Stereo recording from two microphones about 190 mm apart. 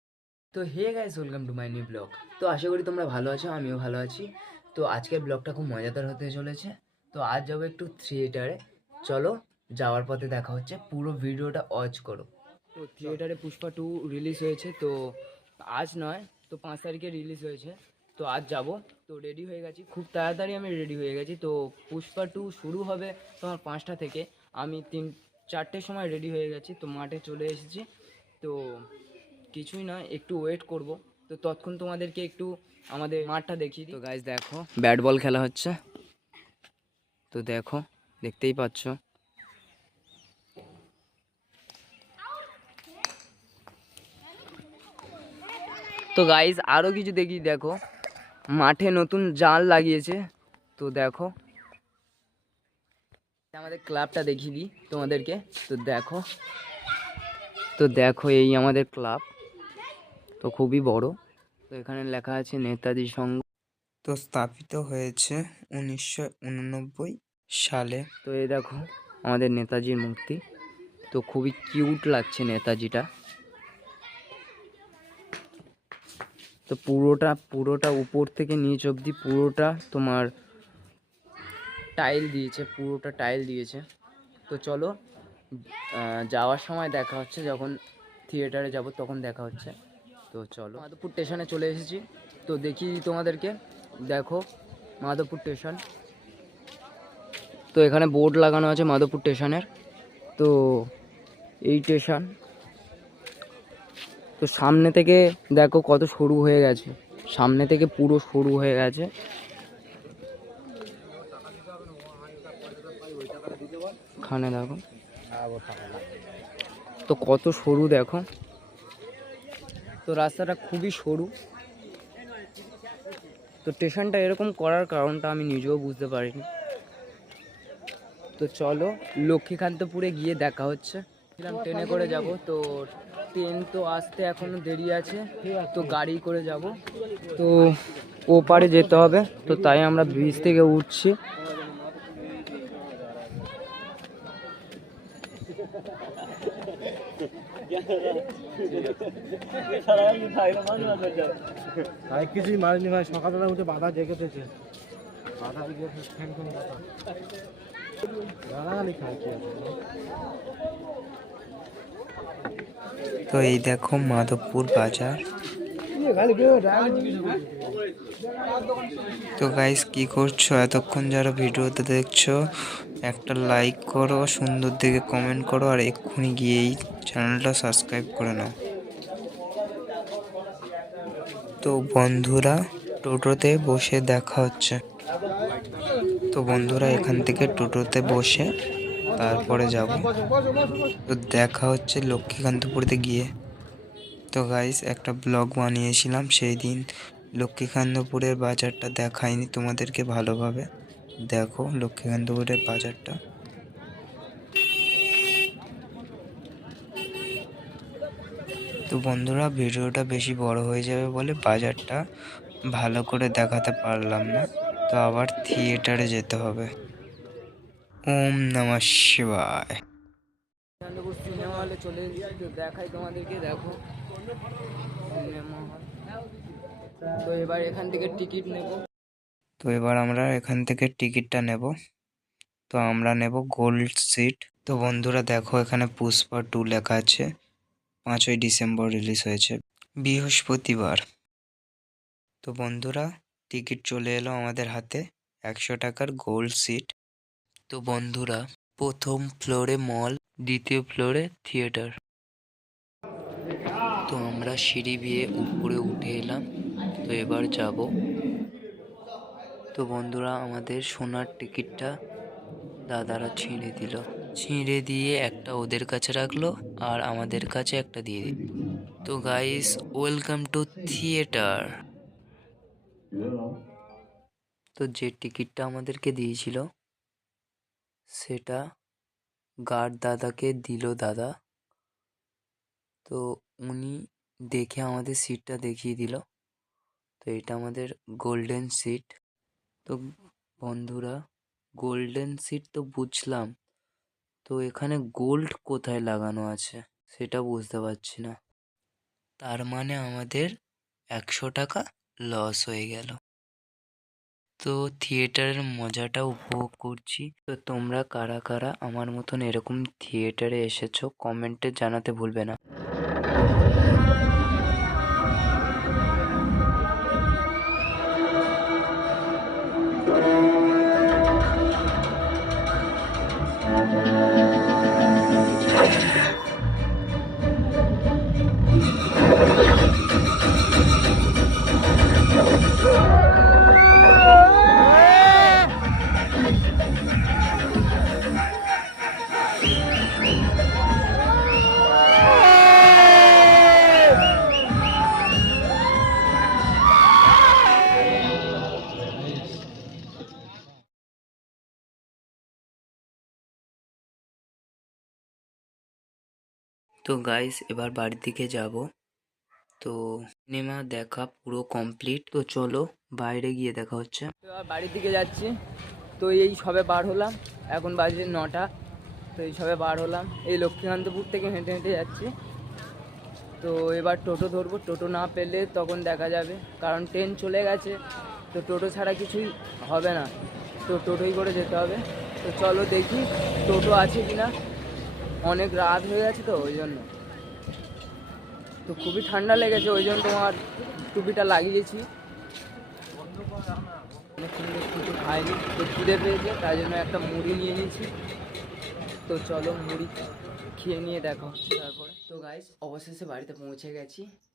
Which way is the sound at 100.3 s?
15° left (ahead or behind).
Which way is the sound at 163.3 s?
Centre (ahead or behind).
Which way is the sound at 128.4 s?
5° right (ahead or behind).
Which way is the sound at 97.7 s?
5° left (ahead or behind).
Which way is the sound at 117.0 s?
5° left (ahead or behind).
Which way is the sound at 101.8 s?
10° left (ahead or behind).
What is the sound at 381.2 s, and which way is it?
Speech, 15° right (ahead or behind).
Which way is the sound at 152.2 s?
70° right (ahead or behind).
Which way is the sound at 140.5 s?
5° left (ahead or behind).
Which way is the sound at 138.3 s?
25° right (ahead or behind).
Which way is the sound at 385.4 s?
10° right (ahead or behind).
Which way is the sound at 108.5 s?
5° left (ahead or behind).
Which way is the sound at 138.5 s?
10° right (ahead or behind).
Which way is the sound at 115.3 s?
60° right (ahead or behind).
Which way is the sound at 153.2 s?
80° right.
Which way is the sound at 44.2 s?
20° left (ahead or behind).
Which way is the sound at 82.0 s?
Centre (ahead or behind).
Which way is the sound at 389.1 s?
15° right (ahead or behind).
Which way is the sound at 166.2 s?
45° left (ahead or behind).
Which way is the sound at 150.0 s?
45° right (ahead or behind).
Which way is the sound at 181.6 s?
Centre (ahead or behind).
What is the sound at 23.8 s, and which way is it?
Speech, centre (ahead or behind).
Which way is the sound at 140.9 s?
25° left (ahead or behind).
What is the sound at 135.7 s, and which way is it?
Speech, 5° right (ahead or behind).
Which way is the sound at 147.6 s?
35° right (ahead or behind).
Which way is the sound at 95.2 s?
10° right (ahead or behind).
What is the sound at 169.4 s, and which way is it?
Speech, centre (ahead or behind).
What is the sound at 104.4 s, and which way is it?
A man's voice, 15° left (ahead or behind).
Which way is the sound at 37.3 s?
5° left (ahead or behind).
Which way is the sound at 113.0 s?
15° right (ahead or behind).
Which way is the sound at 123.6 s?
15° right (ahead or behind).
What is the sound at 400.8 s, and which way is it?
Speech, 10° right (ahead or behind).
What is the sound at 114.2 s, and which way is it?
Speech, 5° left (ahead or behind).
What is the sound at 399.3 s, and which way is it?
Speech, 5° right (ahead or behind).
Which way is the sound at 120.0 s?
Centre (ahead or behind).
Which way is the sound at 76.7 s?
10° left (ahead or behind).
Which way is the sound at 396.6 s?
5° right (ahead or behind).